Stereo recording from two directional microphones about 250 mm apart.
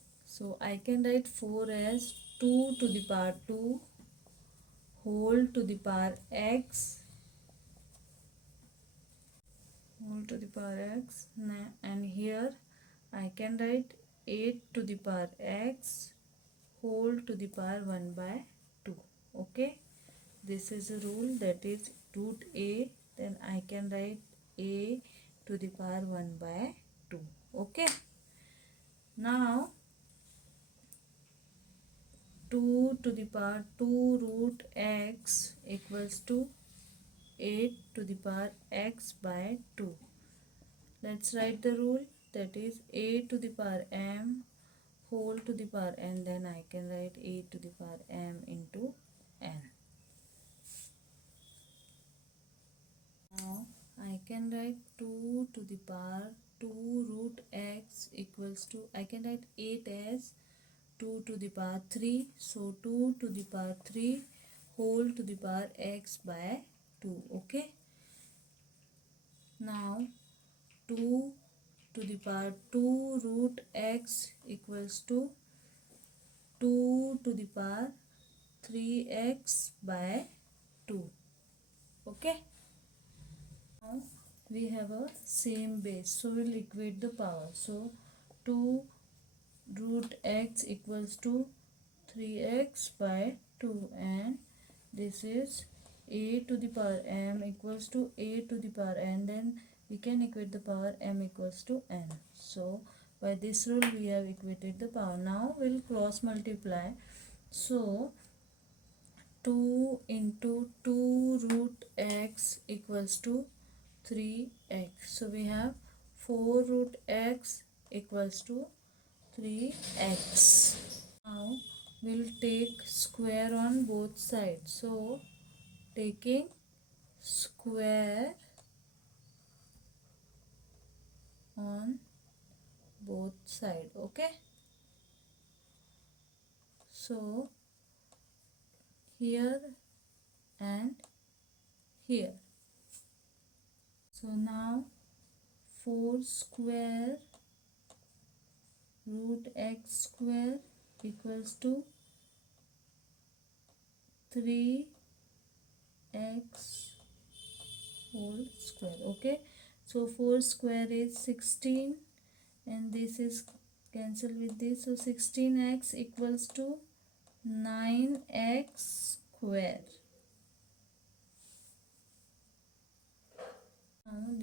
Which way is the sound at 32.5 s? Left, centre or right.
Right.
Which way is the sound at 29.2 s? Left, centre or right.
Right.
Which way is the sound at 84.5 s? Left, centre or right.
Right.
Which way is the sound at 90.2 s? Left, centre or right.
Right.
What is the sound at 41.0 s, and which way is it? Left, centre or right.
Speech, right.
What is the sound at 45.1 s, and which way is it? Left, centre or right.
Speech, right.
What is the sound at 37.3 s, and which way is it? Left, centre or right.
Speech, right.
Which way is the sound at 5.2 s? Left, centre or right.
Right.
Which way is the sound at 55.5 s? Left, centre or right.
Right.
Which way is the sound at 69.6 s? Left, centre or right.
Right.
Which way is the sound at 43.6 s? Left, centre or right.
Right.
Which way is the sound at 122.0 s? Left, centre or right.
Right.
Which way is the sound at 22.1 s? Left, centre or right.
Right.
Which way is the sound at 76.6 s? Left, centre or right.
Right.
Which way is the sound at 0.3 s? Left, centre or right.
Right.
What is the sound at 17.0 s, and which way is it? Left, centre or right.
Speech, right.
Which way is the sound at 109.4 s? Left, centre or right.
Right.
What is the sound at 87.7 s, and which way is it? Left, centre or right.
Speech, right.